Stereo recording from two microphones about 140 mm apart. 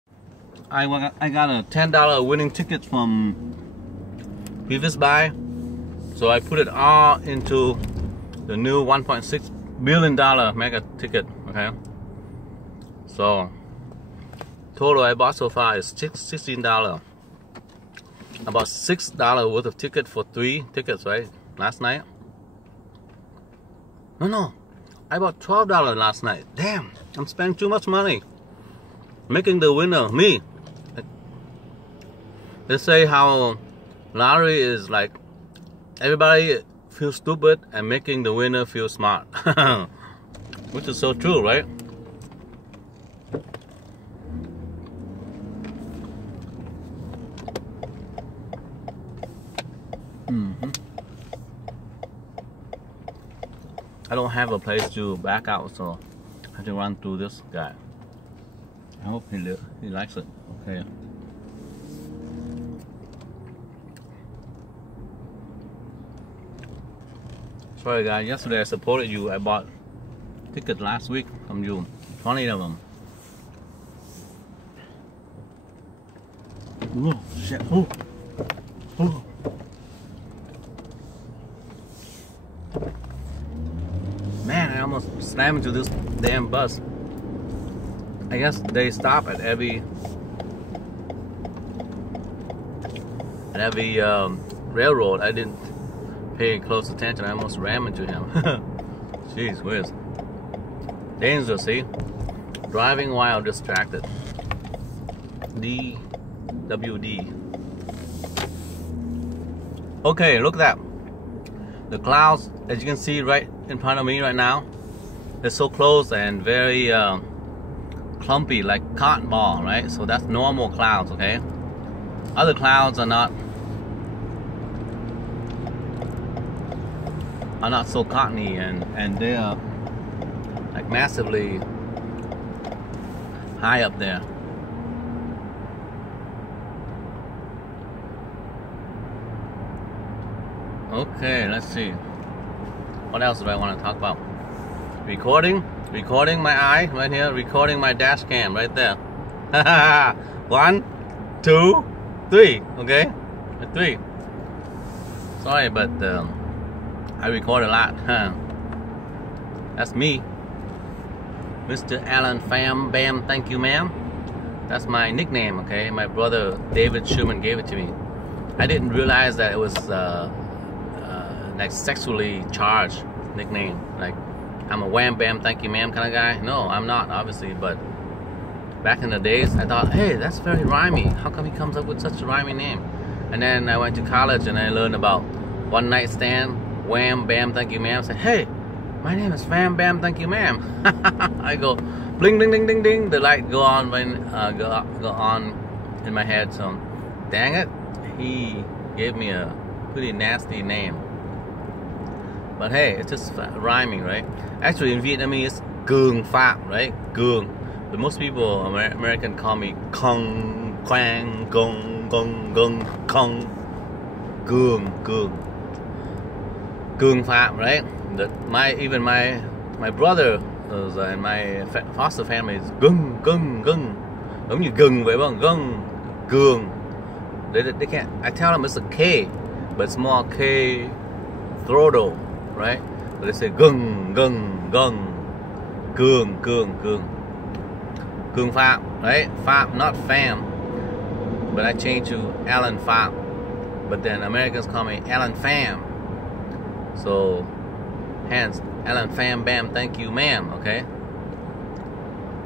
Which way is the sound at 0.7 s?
15° right (ahead or behind).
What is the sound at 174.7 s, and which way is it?
Speech, 10° right (ahead or behind).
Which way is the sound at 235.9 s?
10° right (ahead or behind).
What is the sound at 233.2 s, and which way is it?
Speech, 10° right (ahead or behind).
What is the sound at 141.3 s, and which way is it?
Speech, 10° right (ahead or behind).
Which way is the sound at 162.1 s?
10° right (ahead or behind).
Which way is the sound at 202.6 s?
10° right (ahead or behind).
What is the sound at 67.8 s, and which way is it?
Speech, 15° right (ahead or behind).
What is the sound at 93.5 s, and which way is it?
Speech, 10° right (ahead or behind).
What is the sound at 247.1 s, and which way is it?
Speech, 15° right (ahead or behind).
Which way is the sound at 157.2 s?
10° right (ahead or behind).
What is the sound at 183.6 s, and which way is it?
A man's voice, 10° right (ahead or behind).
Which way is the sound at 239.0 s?
5° right (ahead or behind).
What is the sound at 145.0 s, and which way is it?
Speech, 10° right (ahead or behind).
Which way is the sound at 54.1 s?
15° right (ahead or behind).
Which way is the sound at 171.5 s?
10° right (ahead or behind).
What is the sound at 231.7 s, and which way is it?
Speech, 10° right (ahead or behind).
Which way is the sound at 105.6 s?
15° right (ahead or behind).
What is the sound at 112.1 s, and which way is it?
Speech, 10° right (ahead or behind).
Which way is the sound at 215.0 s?
10° right (ahead or behind).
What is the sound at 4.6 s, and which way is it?
Speech, 10° right (ahead or behind).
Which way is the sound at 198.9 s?
10° right (ahead or behind).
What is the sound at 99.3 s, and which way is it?
Speech, 10° right (ahead or behind).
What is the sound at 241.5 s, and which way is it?
Speech, 10° right (ahead or behind).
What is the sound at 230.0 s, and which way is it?
Speech, 10° right (ahead or behind).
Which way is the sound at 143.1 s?
10° right (ahead or behind).